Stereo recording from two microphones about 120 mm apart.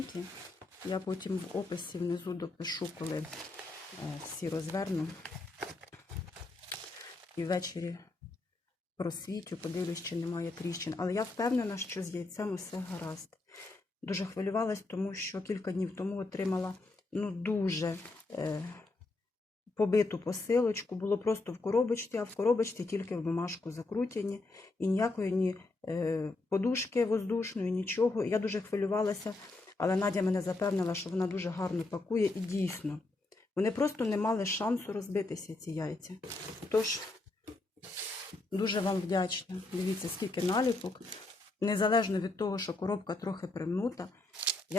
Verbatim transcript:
Я потім в описі внизу допишу, коли всі розверну. І ввечері просвічу, подивлюсь, чи немає тріщин. Але я впевнена, що з яйцем усе гаразд. Дуже хвилювалась, тому що кілька днів тому отримала ну, дуже е, побиту посилочку. Було просто в коробочці, а в коробочці тільки в бумажку закрутені. І ніякої ні е, подушки воздушної, нічого. Я дуже хвилювалася, але Надя мене запевнила, що вона дуже гарно пакує. І дійсно, вони просто не мали шансу розбитися, ці яйця. Тож, дуже вам вдячна. Дивіться, скільки наліпок. Незалежно від того, що коробка трохи примнута, я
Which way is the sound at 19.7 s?
30° left (ahead or behind).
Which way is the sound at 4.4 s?
30° left (ahead or behind).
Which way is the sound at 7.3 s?
30° left (ahead or behind).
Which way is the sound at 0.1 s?
35° left (ahead or behind).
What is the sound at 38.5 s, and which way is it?
Speech, 40° left (ahead or behind).